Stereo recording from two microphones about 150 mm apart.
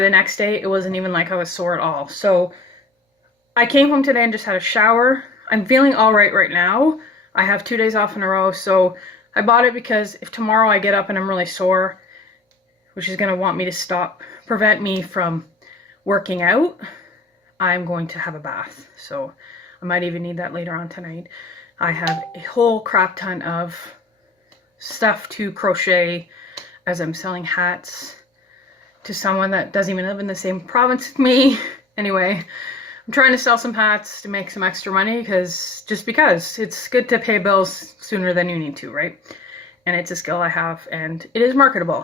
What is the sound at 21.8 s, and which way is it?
Speech, 25° right (ahead or behind).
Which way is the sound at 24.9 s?
20° right (ahead or behind).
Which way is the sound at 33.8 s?
90° left.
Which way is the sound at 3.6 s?
20° right (ahead or behind).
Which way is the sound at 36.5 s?
20° right (ahead or behind).